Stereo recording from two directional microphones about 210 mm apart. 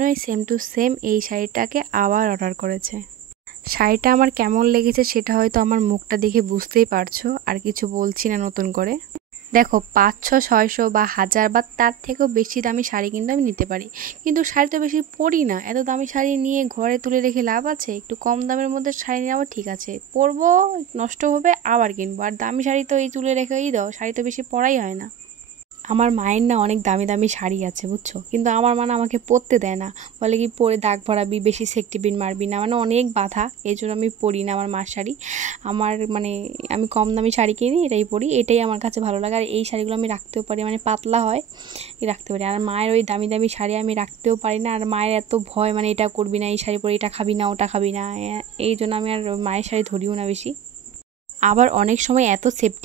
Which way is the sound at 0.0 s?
40° right (ahead or behind).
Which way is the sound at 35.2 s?
35° right (ahead or behind).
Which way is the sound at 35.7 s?
30° right (ahead or behind).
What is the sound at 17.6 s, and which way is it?
Speech, 40° right (ahead or behind).